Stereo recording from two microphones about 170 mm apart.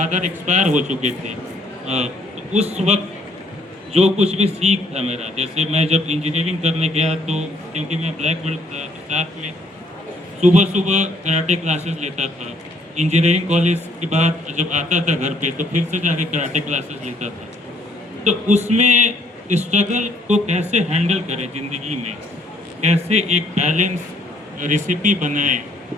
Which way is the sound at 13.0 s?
40° right (ahead or behind).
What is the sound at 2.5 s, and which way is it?
A man's voice, 40° right (ahead or behind).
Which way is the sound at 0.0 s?
45° right (ahead or behind).